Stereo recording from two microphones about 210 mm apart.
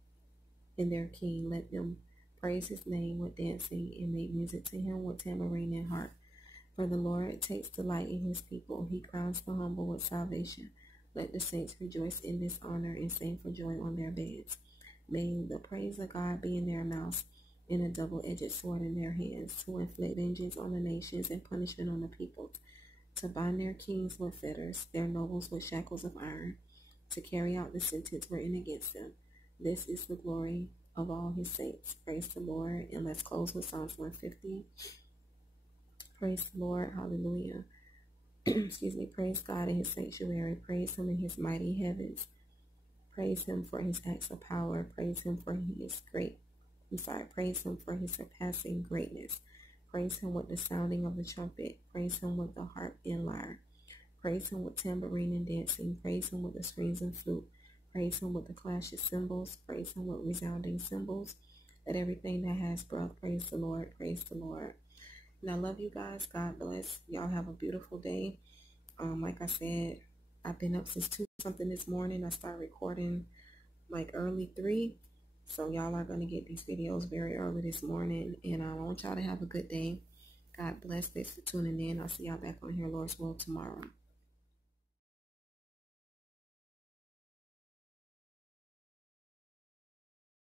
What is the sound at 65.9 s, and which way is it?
Speech, 20° left (ahead or behind).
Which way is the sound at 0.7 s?
25° right (ahead or behind).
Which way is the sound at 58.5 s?
25° left (ahead or behind).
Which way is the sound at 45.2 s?
25° left (ahead or behind).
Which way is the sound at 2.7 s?
25° right (ahead or behind).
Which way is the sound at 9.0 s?
25° left (ahead or behind).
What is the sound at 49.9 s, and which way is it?
Speech, 25° left (ahead or behind).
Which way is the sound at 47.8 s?
25° left (ahead or behind).